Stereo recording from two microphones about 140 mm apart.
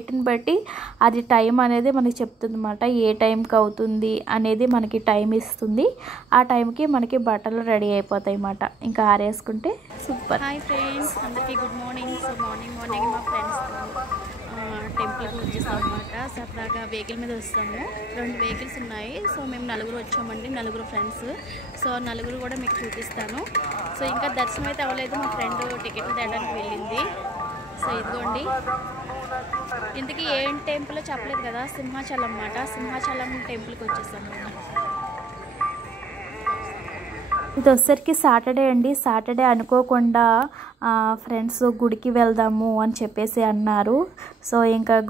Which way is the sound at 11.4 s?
50° left (ahead or behind).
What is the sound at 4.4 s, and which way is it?
A woman's voice, 45° right (ahead or behind).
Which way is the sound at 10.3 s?
Centre (ahead or behind).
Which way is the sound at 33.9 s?
20° left (ahead or behind).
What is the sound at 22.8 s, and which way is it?
Speech, 80° left.